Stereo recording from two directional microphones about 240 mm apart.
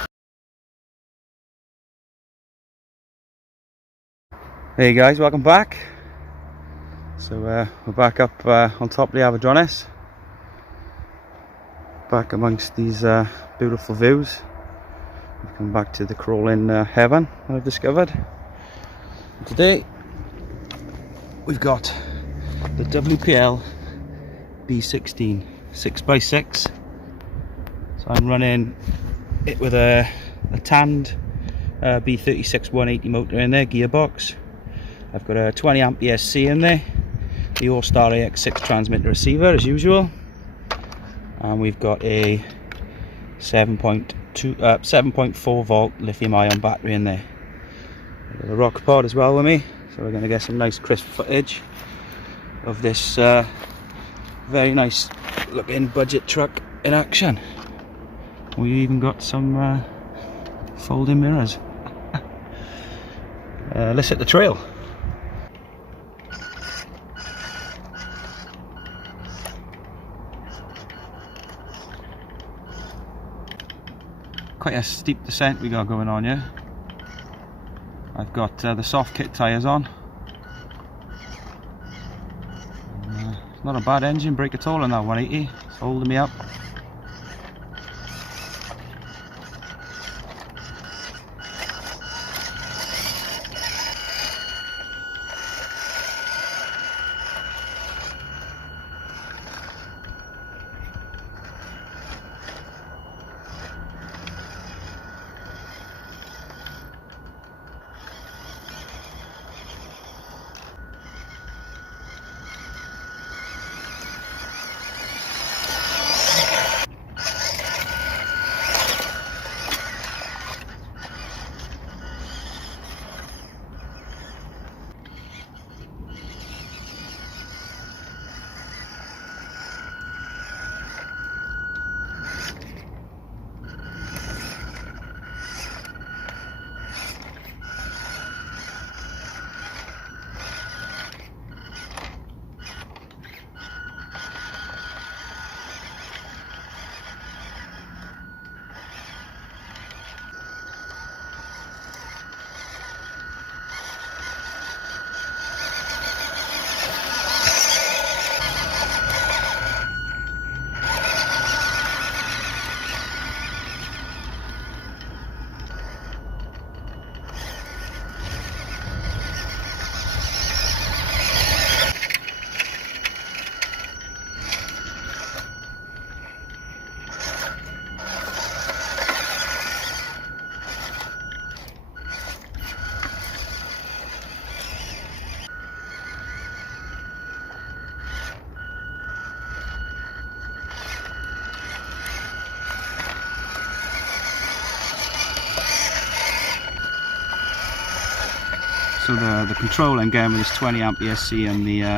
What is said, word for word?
Hey guys, welcome back. So uh, we're back up uh, on top of the Avadrones, back amongst these uh, beautiful views. We've come back to the crawling uh, heaven that I've discovered. Today we've got the W P L B sixteen six by six. So I'm running it with a, a tanned uh, B thirty-six one eighty motor in there, gearbox. I've got a twenty amp E S C in there, the All-Star A X six transmitter receiver as usual, and we've got a seven point four volt lithium ion battery in there. I've got a rock pod as well with me, so we're going to get some nice crisp footage of this uh, very nice looking budget truck in action. We even got some uh, folding mirrors. uh, let's hit the trail. Quite a steep descent we got going on here. I've got uh, the soft kit tyres on. Uh, not a bad engine brake at all on that one eighty. It's holding me up. So the, the control I'm getting with this twenty amp E S C and the uh,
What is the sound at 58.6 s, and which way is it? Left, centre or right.
Speech, left.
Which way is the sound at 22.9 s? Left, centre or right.
Left.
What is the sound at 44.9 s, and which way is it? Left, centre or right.
Speech, left.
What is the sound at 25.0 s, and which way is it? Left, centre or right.
Speech, left.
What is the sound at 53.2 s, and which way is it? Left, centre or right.
Speech, left.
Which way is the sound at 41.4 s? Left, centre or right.
Left.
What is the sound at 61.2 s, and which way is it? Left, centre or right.
Speech, left.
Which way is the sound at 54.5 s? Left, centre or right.
Left.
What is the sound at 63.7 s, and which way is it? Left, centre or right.
Speech, centre.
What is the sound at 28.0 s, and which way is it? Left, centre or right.
Speech, left.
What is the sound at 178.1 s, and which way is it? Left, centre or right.
Printer, centre.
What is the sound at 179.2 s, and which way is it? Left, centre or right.
Sewing machine, centre.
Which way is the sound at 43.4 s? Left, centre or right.
Left.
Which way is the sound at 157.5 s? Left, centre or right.
Left.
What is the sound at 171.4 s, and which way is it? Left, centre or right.
Squeal, right.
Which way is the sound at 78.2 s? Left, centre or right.
Centre.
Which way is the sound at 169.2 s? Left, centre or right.
Centre.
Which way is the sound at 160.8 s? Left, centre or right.
Centre.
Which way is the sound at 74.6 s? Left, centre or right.
Centre.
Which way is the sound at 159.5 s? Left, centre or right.
Centre.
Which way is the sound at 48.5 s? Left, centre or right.
Left.